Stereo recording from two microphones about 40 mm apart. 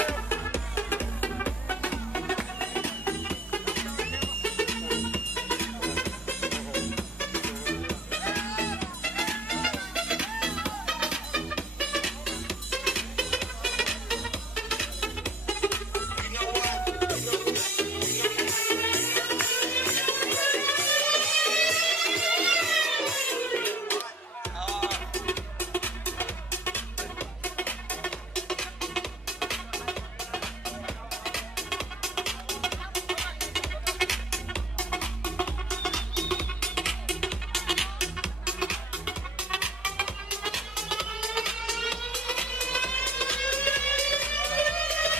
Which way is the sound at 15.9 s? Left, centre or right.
Left.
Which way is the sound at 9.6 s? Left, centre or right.
Centre.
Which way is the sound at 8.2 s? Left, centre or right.
Left.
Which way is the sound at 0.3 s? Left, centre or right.
Left.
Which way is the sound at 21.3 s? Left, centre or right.
Centre.